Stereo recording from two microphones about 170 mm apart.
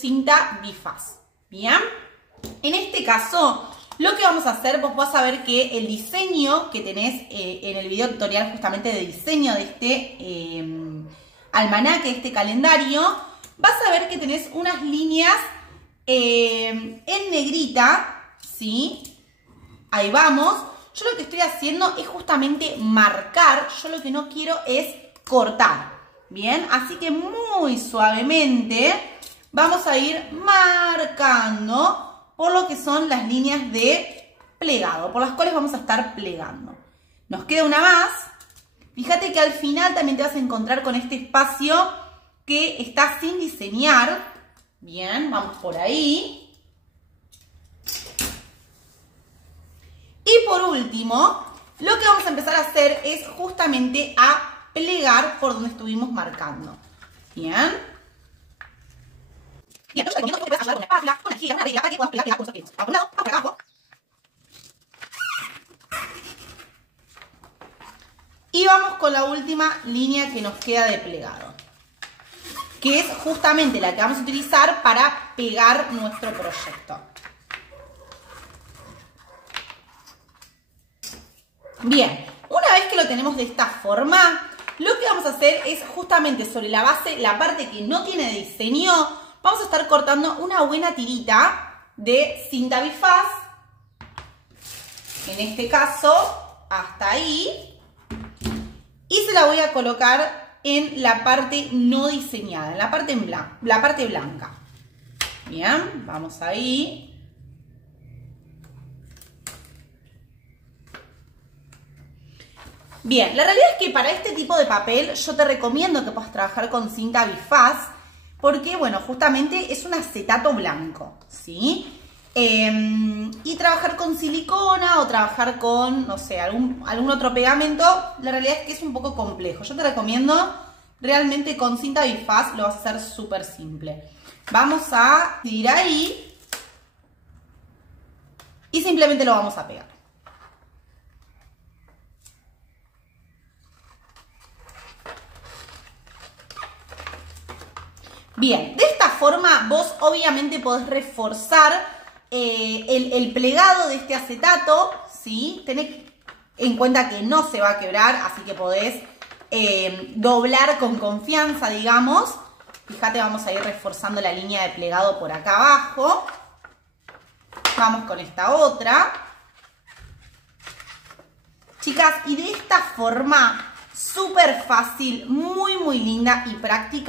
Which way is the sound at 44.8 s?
25° right (ahead or behind).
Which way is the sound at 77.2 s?
15° right (ahead or behind).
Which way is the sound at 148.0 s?
25° right (ahead or behind).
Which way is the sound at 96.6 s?
35° right (ahead or behind).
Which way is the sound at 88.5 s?
30° right (ahead or behind).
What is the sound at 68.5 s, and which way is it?
A woman's voice, 25° right (ahead or behind).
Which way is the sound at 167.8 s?
25° right (ahead or behind).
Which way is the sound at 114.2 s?
15° right (ahead or behind).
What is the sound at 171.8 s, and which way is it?
Speech, 20° right (ahead or behind).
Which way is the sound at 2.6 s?
20° right (ahead or behind).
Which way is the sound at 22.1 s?
30° right (ahead or behind).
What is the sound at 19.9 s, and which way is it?
A woman's voice, 25° right (ahead or behind).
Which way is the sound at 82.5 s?
30° right (ahead or behind).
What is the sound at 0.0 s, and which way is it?
A woman's voice, 30° right (ahead or behind).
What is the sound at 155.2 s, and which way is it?
Speech, 20° right (ahead or behind).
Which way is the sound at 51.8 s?
25° right (ahead or behind).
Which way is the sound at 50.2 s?
25° right (ahead or behind).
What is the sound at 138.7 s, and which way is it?
A woman's voice, 25° right (ahead or behind).